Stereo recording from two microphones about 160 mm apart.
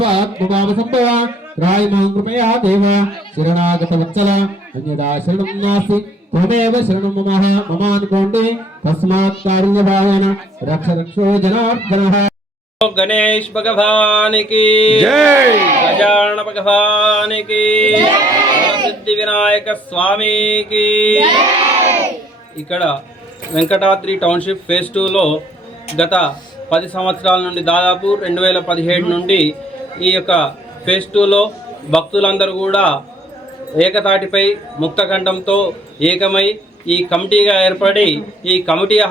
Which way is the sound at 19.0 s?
10° left (ahead or behind).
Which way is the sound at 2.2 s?
45° right (ahead or behind).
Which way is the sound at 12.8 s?
10° left (ahead or behind).